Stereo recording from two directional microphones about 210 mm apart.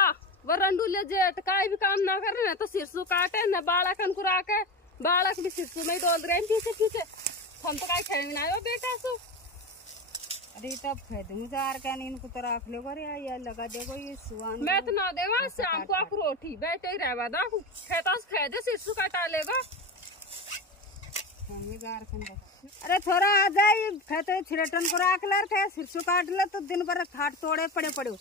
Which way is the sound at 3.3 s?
45° left (ahead or behind).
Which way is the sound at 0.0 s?
45° left (ahead or behind).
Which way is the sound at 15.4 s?
45° left (ahead or behind).